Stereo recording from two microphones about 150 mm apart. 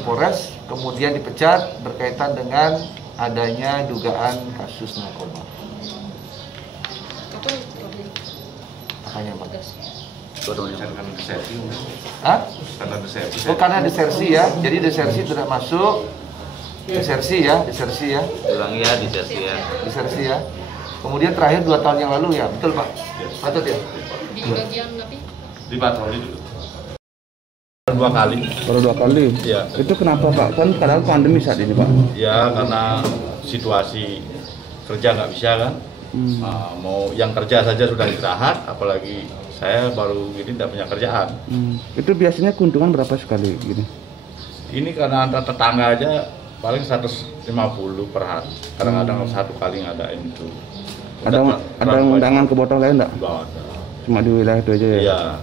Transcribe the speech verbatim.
Polres kemudian dipecat berkaitan dengan adanya dugaan kasus narkoba. Makanya Pak. Karena desersi. Hah? Karena desersi. Oh, karena desersi ya. Jadi desersi tidak masuk. Desersi ya, desersi ya. Ulang ya, desersi ya. Desersi ya. Kemudian terakhir dua tahun yang lalu ya, betul Pak? Patut ya? Di bagian tapi? Di patroli dulu. Dua kali. Baru dua kali? Ya. Itu kenapa Pak? Kan padahal pandemi saat ini Pak. Ya karena situasi kerja nggak bisa kan. Hmm. Nah, mau yang kerja saja sudah istirahat, apalagi saya baru gini tidak punya kerjaan. Hmm. Itu biasanya keuntungan berapa sekali gini? Ini karena antar tetangga aja paling seratus lima puluh per hari. Kadang-kadang hmm. satu kali ngadain itu. Ada ada undangan ke botol lain enggak? Enggak ada. Cuma di wilayah itu aja ya? Iya.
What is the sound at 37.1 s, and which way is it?
A man's voice, centre (ahead or behind).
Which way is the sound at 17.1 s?
5° left (ahead or behind).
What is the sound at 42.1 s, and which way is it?
Speech, 65° right (ahead or behind).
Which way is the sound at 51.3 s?
90° right.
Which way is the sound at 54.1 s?
90° right.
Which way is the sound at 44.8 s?
10° left (ahead or behind).